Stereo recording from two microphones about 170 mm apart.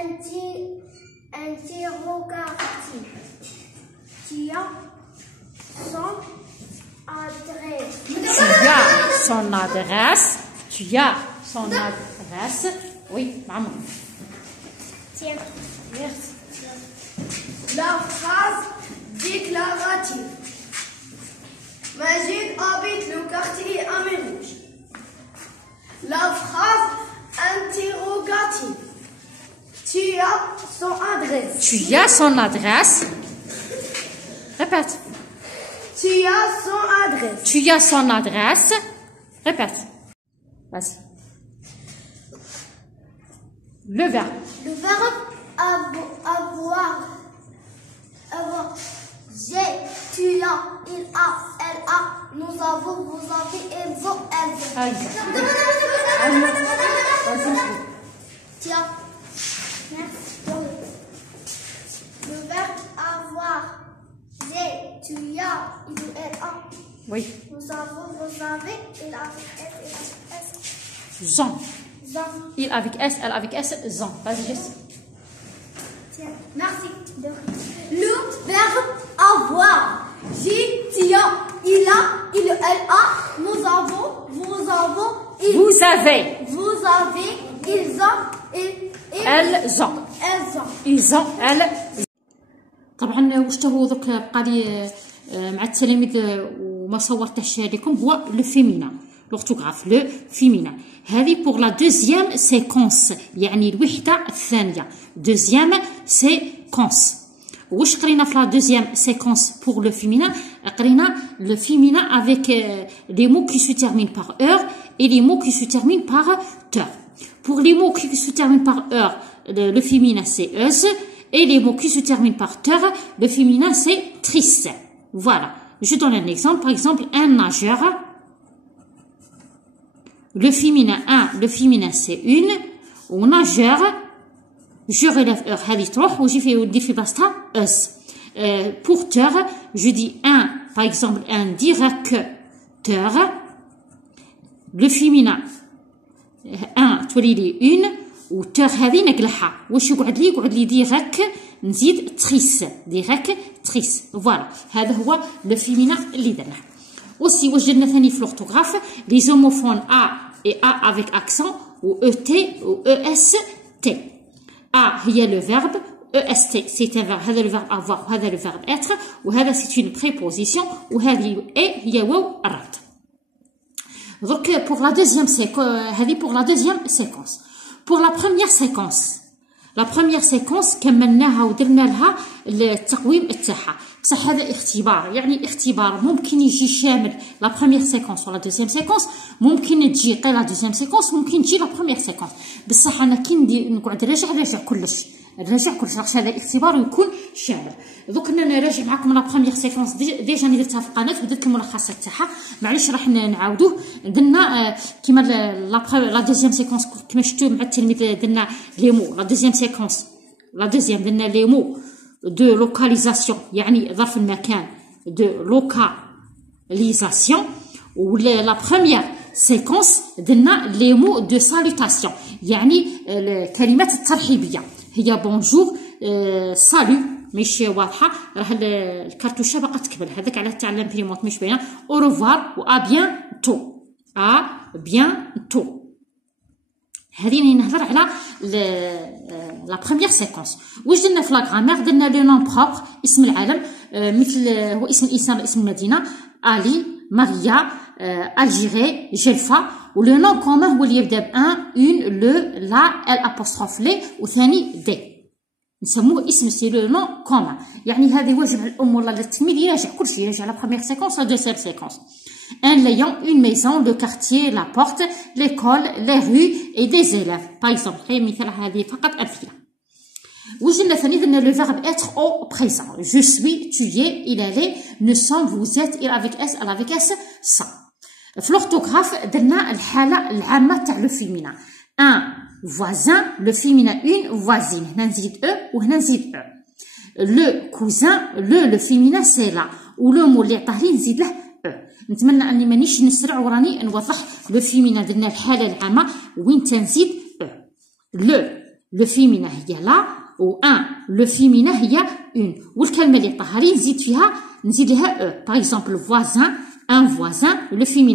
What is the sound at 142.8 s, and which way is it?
A woman's voice, 40° right (ahead or behind).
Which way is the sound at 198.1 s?
45° right (ahead or behind).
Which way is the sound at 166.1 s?
35° right (ahead or behind).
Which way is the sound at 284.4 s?
15° right (ahead or behind).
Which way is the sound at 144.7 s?
35° right (ahead or behind).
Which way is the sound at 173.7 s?
35° right (ahead or behind).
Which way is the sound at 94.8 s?
30° right (ahead or behind).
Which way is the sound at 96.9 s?
40° right (ahead or behind).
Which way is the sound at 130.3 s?
40° right (ahead or behind).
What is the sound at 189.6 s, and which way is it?
A woman's voice, 30° right (ahead or behind).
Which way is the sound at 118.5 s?
35° right (ahead or behind).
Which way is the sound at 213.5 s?
35° right (ahead or behind).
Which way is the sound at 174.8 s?
20° right (ahead or behind).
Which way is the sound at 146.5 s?
35° right (ahead or behind).